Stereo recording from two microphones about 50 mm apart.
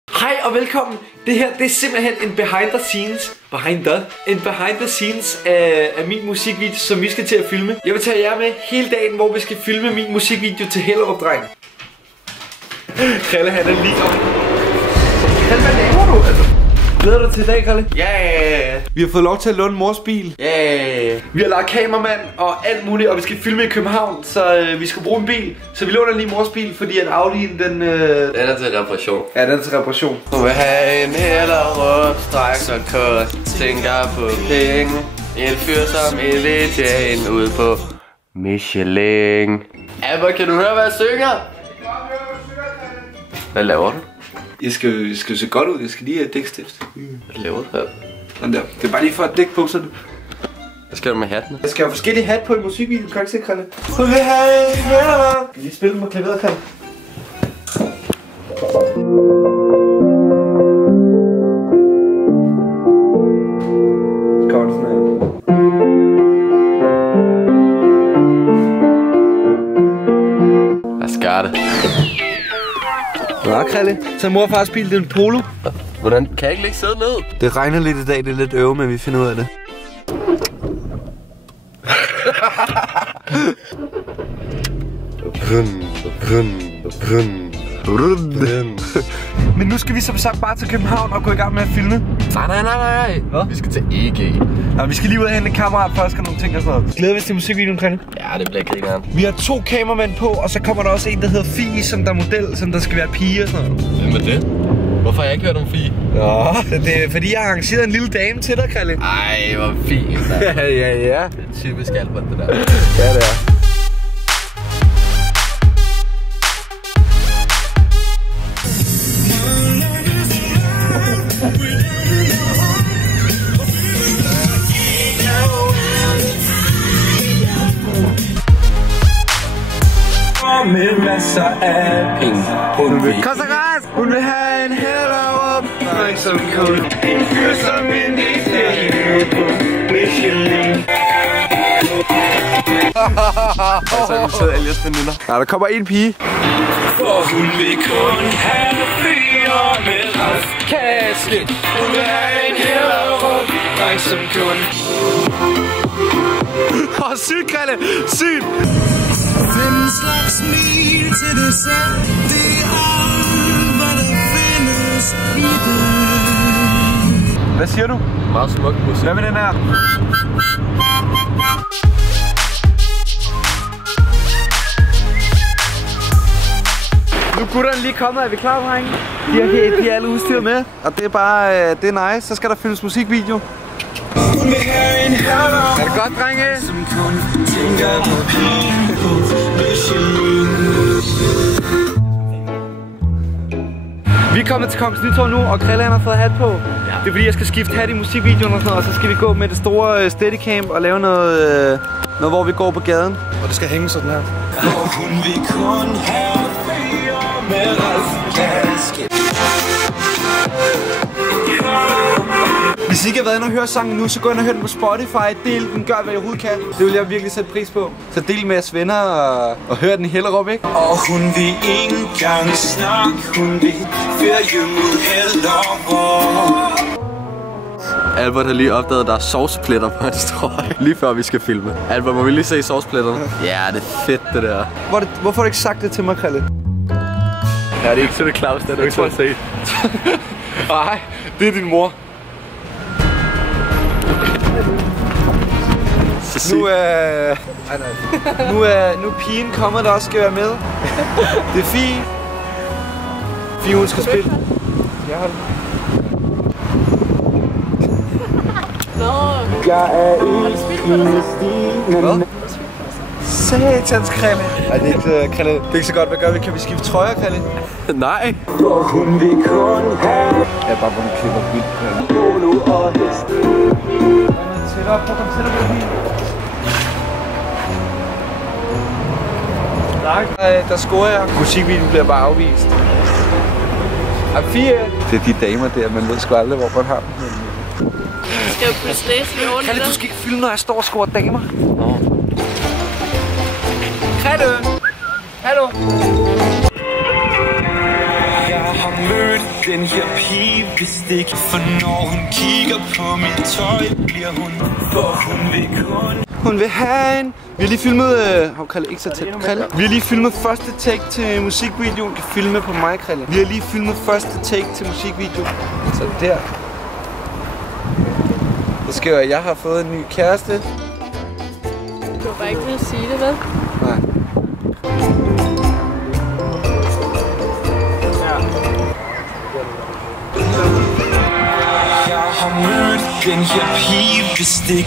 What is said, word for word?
Hej og velkommen. Det her, det er simpelthen en behind the scenes Behind the En behind the scenes af, af min musikvideo, som vi skal til at filme. Jeg vil tage jer med hele dagen, hvor vi skal filme min musikvideo til Hellerup-dreng. Krille, han er lige om. Krille, hvad laver du? Altså, glæder du til i dag, Krille? Ja, ja, ja. Vi har fået lov til at låne mors bil. Ja, ja, ja. Vi har lagt kameramand og alt muligt, og vi skal filme i København, så øh, vi skal bruge en bil. Så vi låner lige mors bil, fordi at Audi'en, den... Øh... Den er til reparation. Ja, den er til reparation. Du vil have en Hellerup-dreng, så kost, tænker på penge. En fyr som elitæren ude på Michelin. Abba, kan du høre, hvad jeg synger? Hvad laver du? Jeg skal, jeg skal se godt ud, jeg skal lige have dækstift. Mm. Hvad laver du her? Sådan der. Det er bare lige for at dække på sådan. Hvad skal du med hatten? Jeg skal have forskellige hat på i musikvideoen, kan du ikke se, Krille? Du vil have en Hellerup. Kan lige spille med klaveret, Krille? Skål sådan her. Hvad skal det? Nå, Krille. Så mor og fars bil, det er en Polo. Hvordan? Kan jeg ikke lægge sædet ned? Det regner lidt i dag, det er lidt øve, men vi finder ud af det. Men nu skal vi som sagt bare til København og gå i gang med at filme. Nej, nej, nej, nej. Hvad? Vi skal til E G. Nå, vi skal lige ud og hente en kammerat først og nogle ting og sådan noget. Glæder vi os til musikvideoen, Krille? Ja, det bliver grineren. Vi har to kameramænd på, og så kommer der også en, der hedder Fie, som der er model, som der skal være pige og sådan noget. Hvem er det? Hvorfor har jeg ikke hørt om Fie? Nå, det er fordi, jeg har arrangeret en lille dame til dig, Krille. Ej, hvor fint. Ja, ja, ja. Det er typisk Albert, det der. Ja, det er. Med masser af penge. Hun vil konsekvens. Hun vil have en Hellerup, dreng som kun en fyr som en elitæren på Michelin. Altså, vi sidder Elias veninder. Ja, der kommer en pige. For hun vil kun have fyre med rafkasse. Hun vil have en Hellerup, dreng som kun. Åh, sygt, Krille! Sygt! Fem slags smil til det selv. Det er alt, hvad der findes i det. Hvad siger du? Meget smuk musik. Hvad med den her? Nu er gutterne lige kommet. Er vi klar, drenge? De har, de har alle udstyr med. Og det er bare, det er nice. Så skal der filmes musikvideo. Herrgott drenge! Vi er kommet til Kongens Nytorv nu, og Krille har fået hat på. Ja. Det er fordi jeg skal skifte hat i musikvideoen og sådan noget, og så skal vi gå med det store Steadicam og lave noget, noget hvor vi går på gaden. Og det skal hænge sådan her. Hvis I ikke har været inde og høre sangen nu, så gå ind og hør den på Spotify. Del den, gør hvad jeg overhovedet kan. Det vil jeg virkelig sætte pris på. Så del med jeres venner og, og hør den i Hellerup, ikke? Og hun vil ikke engang snakke, hun vil ferie mod Hellerup. Albert har lige opdaget, at der er sovspletter på hans trøje. Lige før vi skal filme. Albert, må vi lige se sovspletterne? Ja, det er fedt det der. Hvor det, hvorfor har du ikke sagt det til mig, Krille? Ja, det er ikke så det Claus, det er du ikke for se. Nej, det er din mor. Nu er, nu er nu pigen kommer, der også skal være med. Det er Fie. Fie, hun skal spille. Jeg holder. Jeg er ikke Stine. Satans, Krille. Ej, det er ikke så, Krille. Det er ikke så godt. Hvad gør vi? Kan vi skifte trøjer, Krille? Nej. Hvor hun vil kun have. Jeg er bare på en klipper vildt, Krille. Polo og hest. Sæt op, prøv at komme sæt op på bilen. Tak. Der scorer jeg. Musikvideoen bliver bare afvist. Og fire. Det er de damer der, man ved sgu aldrig, hvor man har dem. Skal jeg pludselig læse med ordentligt? Krille, du skal ikke filme, når jeg står og scorer damer. Nå. Krille! Hallo! Jeg har mødt den her pige, hvis det ikke. For når hun kigger på mit tøj, bliver hun. For hun vil kun. Hun vil have en. Vi har lige filmet. Øh, Krille, ikke så tæt. Krille. Vi har lige filmet første take til musikvideoen. Kan filme på mig, Krille. Vi har lige filmet første take til musikvideoen. Så der. Så skriver jeg, at jeg har fået en ny kæreste. Du var bare ikke til at sige det, vel? Nej. Jeg har mødt den her pige, hvis det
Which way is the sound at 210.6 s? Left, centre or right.
Right.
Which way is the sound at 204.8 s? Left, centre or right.
Centre.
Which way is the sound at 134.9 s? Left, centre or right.
Left.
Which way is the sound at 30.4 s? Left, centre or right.
Centre.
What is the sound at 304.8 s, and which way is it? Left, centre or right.
Music, left.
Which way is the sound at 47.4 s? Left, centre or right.
Left.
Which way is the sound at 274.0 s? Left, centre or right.
Centre.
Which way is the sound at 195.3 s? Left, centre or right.
Left.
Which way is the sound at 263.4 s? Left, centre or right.
Centre.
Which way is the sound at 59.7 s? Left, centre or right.
Centre.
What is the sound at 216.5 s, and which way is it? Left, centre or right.
Speech, centre.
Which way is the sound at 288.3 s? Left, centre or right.
Centre.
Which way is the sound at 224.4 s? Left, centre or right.
Left.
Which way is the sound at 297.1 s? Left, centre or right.
Left.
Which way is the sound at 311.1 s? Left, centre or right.
Centre.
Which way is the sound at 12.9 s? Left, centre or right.
Left.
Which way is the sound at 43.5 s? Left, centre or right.
Left.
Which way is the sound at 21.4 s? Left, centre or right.
Left.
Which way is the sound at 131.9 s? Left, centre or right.
Left.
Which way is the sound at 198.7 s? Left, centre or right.
Left.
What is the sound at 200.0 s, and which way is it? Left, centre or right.
Speech, left.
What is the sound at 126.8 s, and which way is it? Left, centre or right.
Music, left.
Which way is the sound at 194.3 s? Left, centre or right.
Centre.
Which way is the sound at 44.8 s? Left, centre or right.
Centre.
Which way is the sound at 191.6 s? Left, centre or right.
Right.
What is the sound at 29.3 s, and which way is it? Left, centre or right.
Speech, left.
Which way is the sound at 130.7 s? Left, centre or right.
Left.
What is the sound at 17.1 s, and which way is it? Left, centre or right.
Speech, left.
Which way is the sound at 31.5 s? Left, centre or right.
Centre.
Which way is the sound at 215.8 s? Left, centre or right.
Centre.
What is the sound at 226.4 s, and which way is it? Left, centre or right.
Speech, centre.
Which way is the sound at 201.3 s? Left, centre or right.
Centre.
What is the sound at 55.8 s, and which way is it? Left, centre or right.
Speech, centre.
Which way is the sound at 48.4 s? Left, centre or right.
Centre.